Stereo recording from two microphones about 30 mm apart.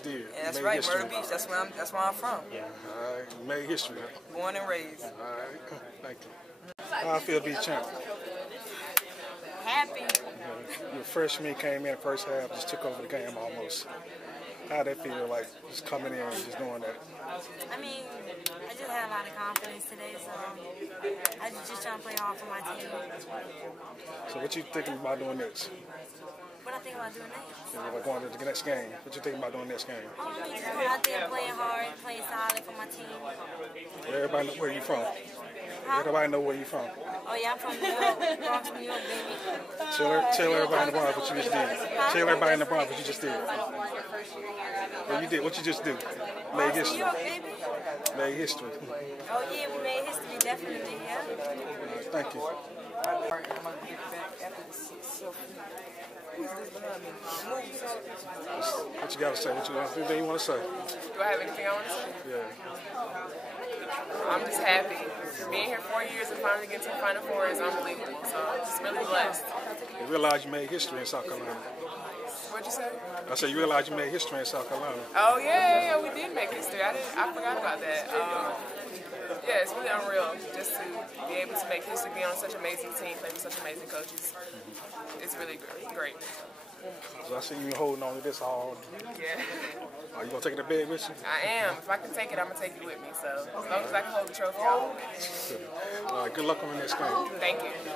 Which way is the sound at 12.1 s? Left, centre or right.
Centre.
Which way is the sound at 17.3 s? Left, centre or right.
Centre.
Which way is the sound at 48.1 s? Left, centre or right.
Centre.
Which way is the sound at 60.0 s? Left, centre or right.
Left.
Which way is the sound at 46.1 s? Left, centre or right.
Centre.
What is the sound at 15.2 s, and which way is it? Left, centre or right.
Speech, centre.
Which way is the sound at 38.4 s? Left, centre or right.
Centre.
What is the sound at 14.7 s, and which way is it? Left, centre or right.
Speech, centre.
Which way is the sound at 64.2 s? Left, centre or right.
Centre.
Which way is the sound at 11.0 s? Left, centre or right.
Centre.